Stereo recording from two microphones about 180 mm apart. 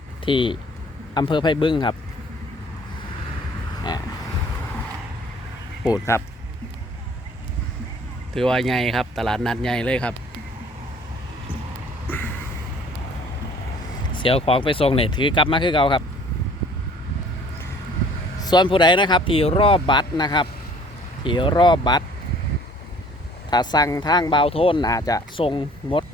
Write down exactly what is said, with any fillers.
ที่อำเภอไผ่บึงครับปูดครับถือว่าใหญ่ครับตลาดนัดใหญ่เลยครับเสียวของไปส่งเนี่ยถือกลับมาคือเก่าครับส่วนผู้ใดนะครับที่รอบบัตรนะครับที่รอบบัตรถ้าสั่งทางเบาโทนอาจจะส่งหมด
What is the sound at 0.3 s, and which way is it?
Speech, 30° left (ahead or behind).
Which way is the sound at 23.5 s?
25° left (ahead or behind).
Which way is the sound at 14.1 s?
30° left (ahead or behind).